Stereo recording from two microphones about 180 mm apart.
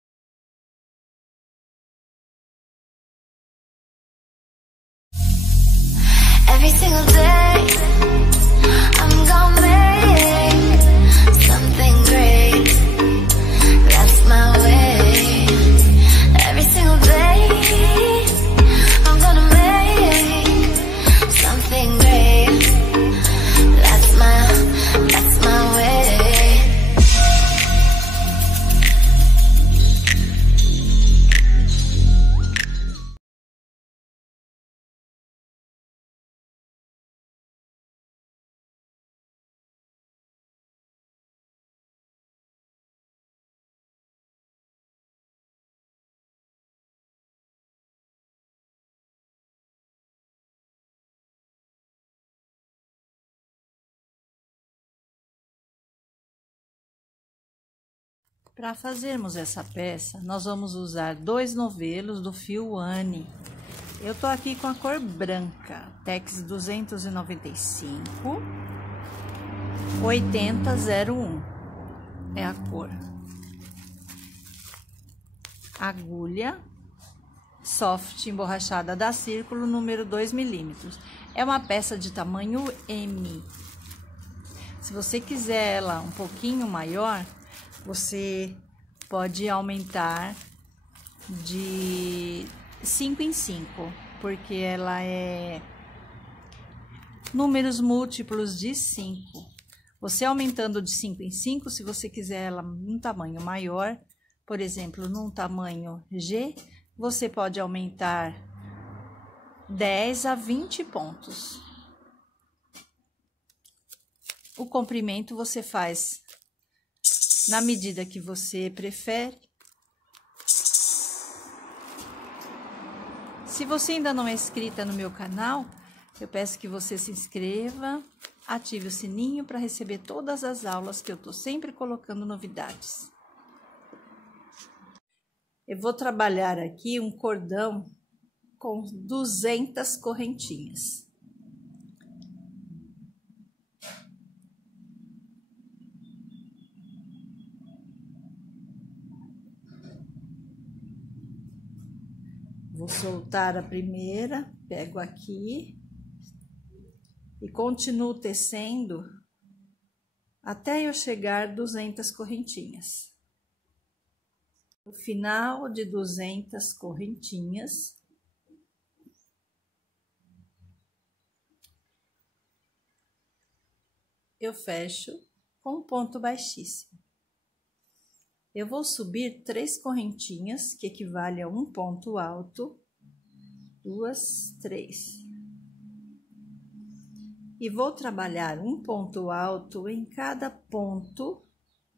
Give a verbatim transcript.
Every single day, I'm gonna make something great. That's my way. Every single day, I'm gonna make something great. That's my, that's my way. Para fazermos essa peça, nós vamos usar dois novelos do fio Anne. Eu tô aqui com a cor branca, Tex duzentos e noventa e cinco, oitenta zero um, é a cor. Agulha soft emborrachada da Círculo, número dois milímetros. É uma peça de tamanho M. Se você quiser ela um pouquinho maior, você pode aumentar de cinco em cinco, porque ela é números múltiplos de cinco. Você aumentando de cinco em cinco, se você quiser ela num tamanho maior, por exemplo, num tamanho G, você pode aumentar dez a vinte pontos. O comprimento você faz na medida que você prefere. Se você ainda não é inscrita no meu canal, eu peço que você se inscreva, ative o sininho para receber todas as aulas que eu tô sempre colocando novidades. Eu vou trabalhar aqui um cordão com duzentas correntinhas. Vou soltar a primeira, pego aqui e continuo tecendo até eu chegar a duzentas correntinhas. No final de duzentas correntinhas, eu fecho com um ponto baixíssimo. Eu vou subir três correntinhas, que equivale a um ponto alto, duas, três. E vou trabalhar um ponto alto em cada ponto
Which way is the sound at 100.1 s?
Centre (ahead or behind).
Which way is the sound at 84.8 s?
5° left (ahead or behind).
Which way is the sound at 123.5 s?
5° left (ahead or behind).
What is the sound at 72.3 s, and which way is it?
Speech, 5° left (ahead or behind).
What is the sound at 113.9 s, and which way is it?
Speech, 5° left (ahead or behind).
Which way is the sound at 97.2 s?
Centre (ahead or behind).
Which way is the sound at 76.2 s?
10° left (ahead or behind).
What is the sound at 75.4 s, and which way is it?
Squish, 5° left (ahead or behind).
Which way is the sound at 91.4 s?
Centre (ahead or behind).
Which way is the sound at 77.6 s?
10° left (ahead or behind).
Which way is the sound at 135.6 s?
Centre (ahead or behind).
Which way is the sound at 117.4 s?
Centre (ahead or behind).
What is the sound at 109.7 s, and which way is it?
Speech, centre (ahead or behind).